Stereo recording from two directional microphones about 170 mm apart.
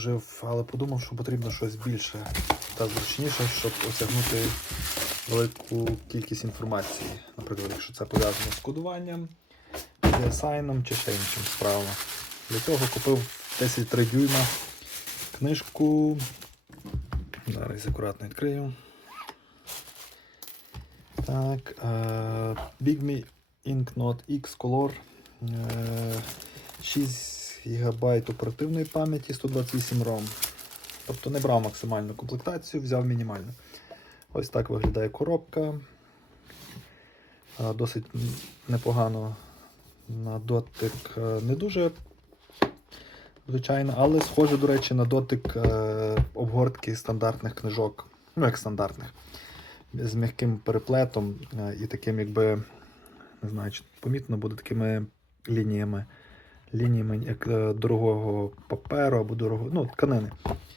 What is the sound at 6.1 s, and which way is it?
Speech, 25° left (ahead or behind).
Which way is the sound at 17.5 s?
55° left (ahead or behind).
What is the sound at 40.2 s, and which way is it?
Speech, 30° left (ahead or behind).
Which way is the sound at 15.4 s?
40° left (ahead or behind).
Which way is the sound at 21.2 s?
25° left (ahead or behind).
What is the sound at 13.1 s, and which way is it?
Speech, 20° left (ahead or behind).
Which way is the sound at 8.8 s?
45° left (ahead or behind).